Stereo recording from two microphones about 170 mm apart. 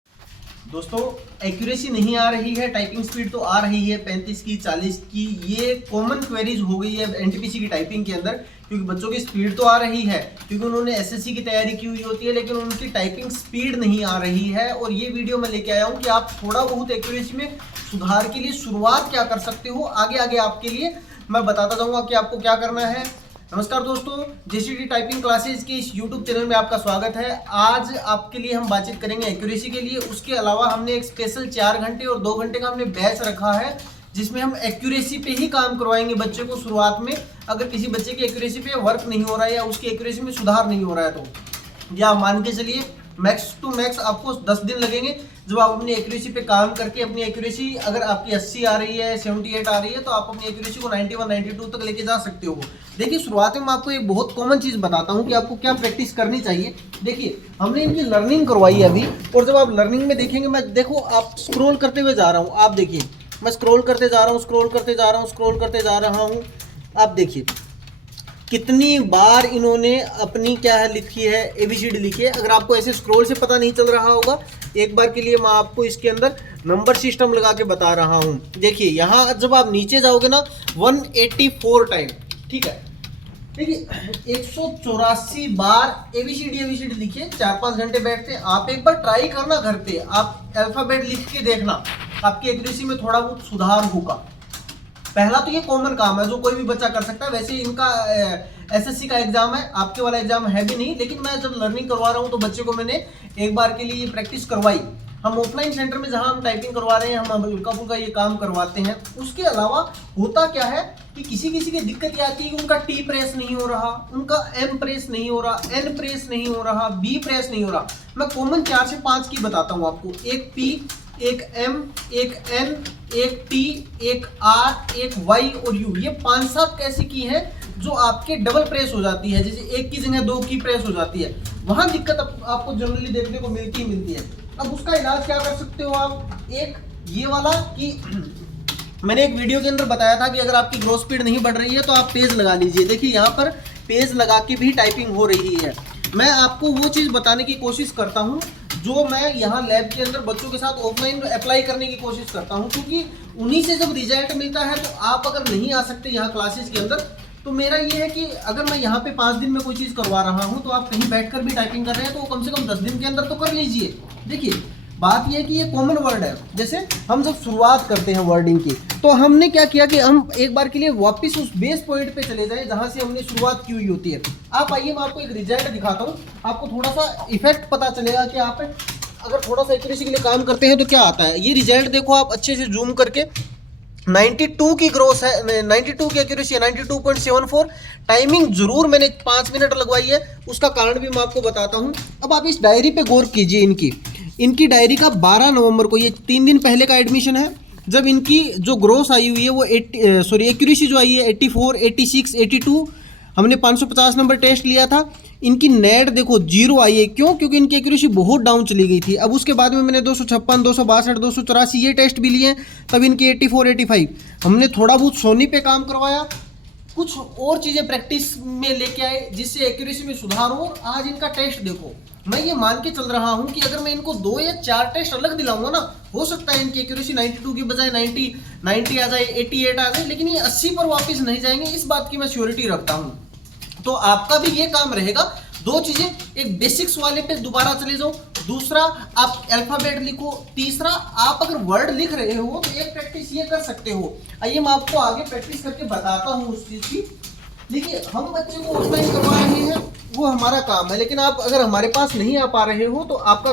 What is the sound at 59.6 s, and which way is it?
Speech, 60° right (ahead or behind).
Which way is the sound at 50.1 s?
5° left (ahead or behind).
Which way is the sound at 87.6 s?
5° left (ahead or behind).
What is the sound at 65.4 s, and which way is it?
Music, 40° right (ahead or behind).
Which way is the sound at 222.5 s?
15° left (ahead or behind).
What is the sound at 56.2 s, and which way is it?
A woman's voice, 15° left (ahead or behind).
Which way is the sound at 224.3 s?
5° left (ahead or behind).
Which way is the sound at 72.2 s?
45° right (ahead or behind).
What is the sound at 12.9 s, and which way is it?
Speech, centre (ahead or behind).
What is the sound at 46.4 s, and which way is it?
A man's voice, 5° left (ahead or behind).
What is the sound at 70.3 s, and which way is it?
Speech, 75° right (ahead or behind).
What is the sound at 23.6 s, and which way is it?
Speech, centre (ahead or behind).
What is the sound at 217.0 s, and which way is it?
Speech, 10° right (ahead or behind).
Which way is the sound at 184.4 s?
20° left (ahead or behind).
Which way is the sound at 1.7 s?
5° left (ahead or behind).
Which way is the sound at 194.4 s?
50° left (ahead or behind).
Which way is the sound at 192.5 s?
30° left (ahead or behind).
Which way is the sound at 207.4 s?
50° left (ahead or behind).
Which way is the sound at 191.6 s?
50° left (ahead or behind).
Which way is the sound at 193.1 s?
65° left (ahead or behind).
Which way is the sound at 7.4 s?
5° left (ahead or behind).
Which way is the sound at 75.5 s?
50° right (ahead or behind).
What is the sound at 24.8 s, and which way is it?
Speech, centre (ahead or behind).